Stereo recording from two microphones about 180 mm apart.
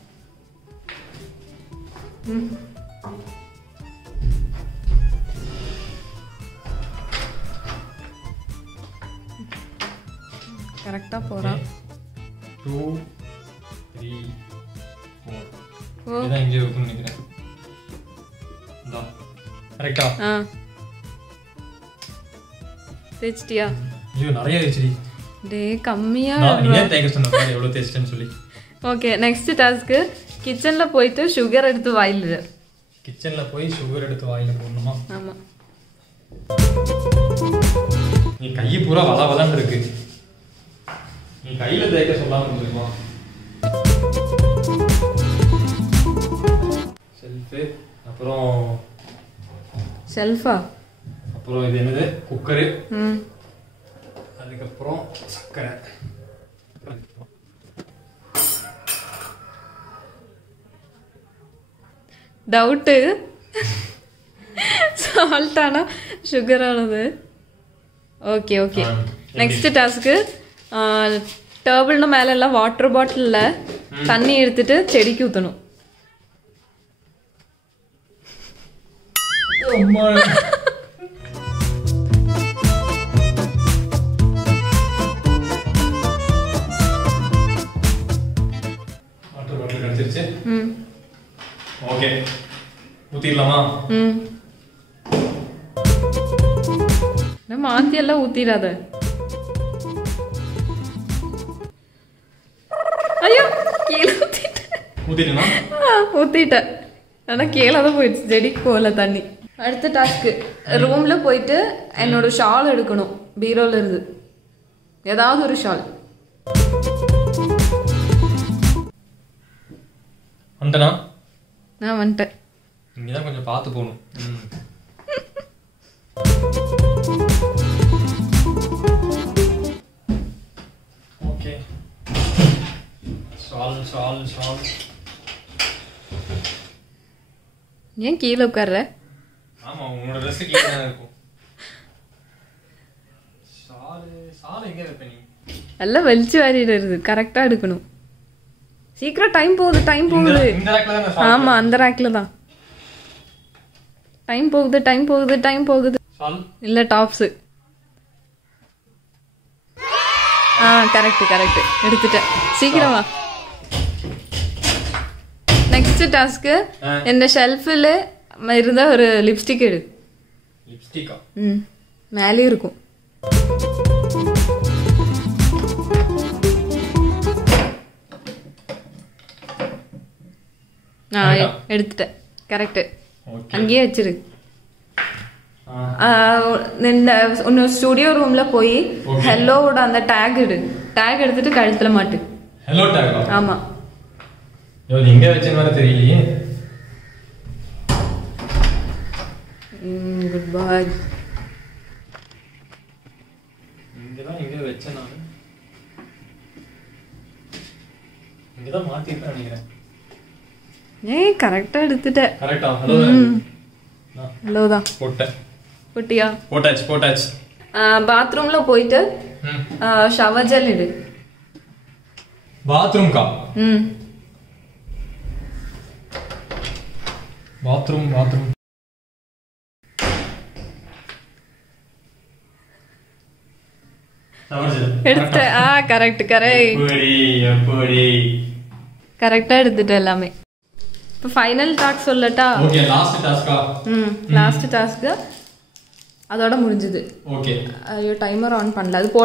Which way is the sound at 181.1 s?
5° left (ahead or behind).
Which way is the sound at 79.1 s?
Centre (ahead or behind).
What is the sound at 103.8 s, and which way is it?
Chuckle, 10° left (ahead or behind).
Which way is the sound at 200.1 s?
15° left (ahead or behind).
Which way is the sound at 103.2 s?
10° left (ahead or behind).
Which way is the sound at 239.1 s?
5° left (ahead or behind).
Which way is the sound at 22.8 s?
Centre (ahead or behind).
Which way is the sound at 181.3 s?
5° left (ahead or behind).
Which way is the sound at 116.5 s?
Centre (ahead or behind).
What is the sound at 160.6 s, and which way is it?
Speech, 15° left (ahead or behind).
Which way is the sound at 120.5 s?
Centre (ahead or behind).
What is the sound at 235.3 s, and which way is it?
Speech, 5° left (ahead or behind).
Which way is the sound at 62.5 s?
5° left (ahead or behind).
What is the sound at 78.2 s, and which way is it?
Snort, 10° left (ahead or behind).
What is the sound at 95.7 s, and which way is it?
Music, centre (ahead or behind).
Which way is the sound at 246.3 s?
15° left (ahead or behind).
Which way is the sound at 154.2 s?
10° left (ahead or behind).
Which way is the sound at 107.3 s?
10° left (ahead or behind).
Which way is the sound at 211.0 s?
10° left (ahead or behind).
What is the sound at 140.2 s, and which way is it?
Speech, centre (ahead or behind).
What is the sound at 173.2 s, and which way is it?
Music, centre (ahead or behind).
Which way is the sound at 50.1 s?
15° left (ahead or behind).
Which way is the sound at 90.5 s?
5° left (ahead or behind).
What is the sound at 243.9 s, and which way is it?
A woman's voice, 10° left (ahead or behind).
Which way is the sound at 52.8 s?
15° left (ahead or behind).